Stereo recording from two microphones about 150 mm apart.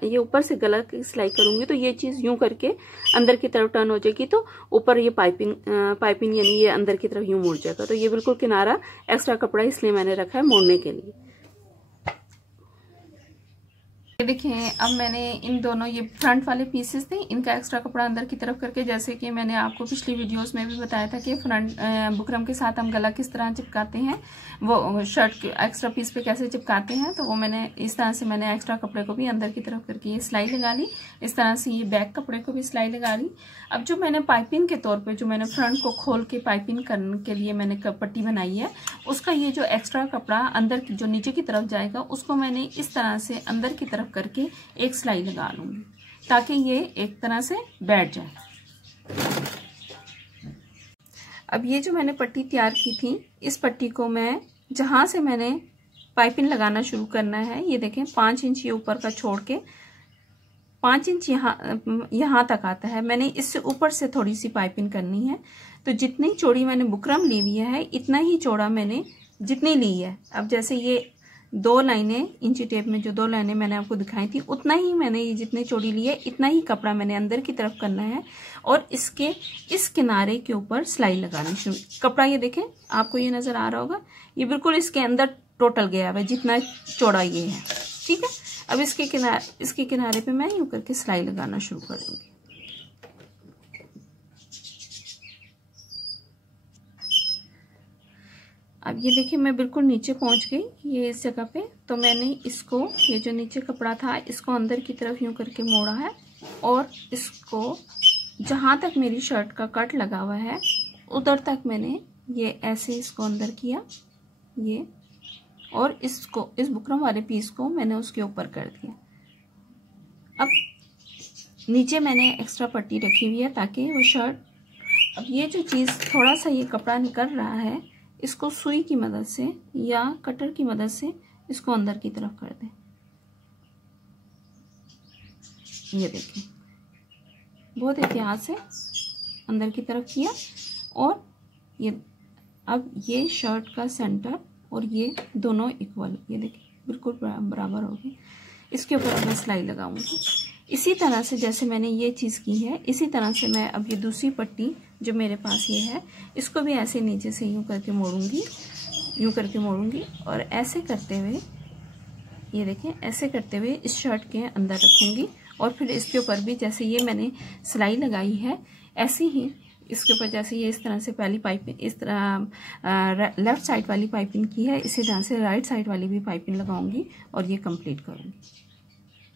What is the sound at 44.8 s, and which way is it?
Speech, 20° right (ahead or behind).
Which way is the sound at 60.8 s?
15° right (ahead or behind).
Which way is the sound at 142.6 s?
30° right (ahead or behind).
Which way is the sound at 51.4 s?
20° right (ahead or behind).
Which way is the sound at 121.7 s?
25° right (ahead or behind).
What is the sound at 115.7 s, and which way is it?
Speech, 25° right (ahead or behind).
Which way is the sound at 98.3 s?
10° right (ahead or behind).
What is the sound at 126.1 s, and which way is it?
Speech, 15° right (ahead or behind).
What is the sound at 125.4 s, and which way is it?
Speech, 25° right (ahead or behind).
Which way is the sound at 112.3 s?
25° right (ahead or behind).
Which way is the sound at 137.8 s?
25° right (ahead or behind).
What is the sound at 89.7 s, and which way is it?
Speech, 20° right (ahead or behind).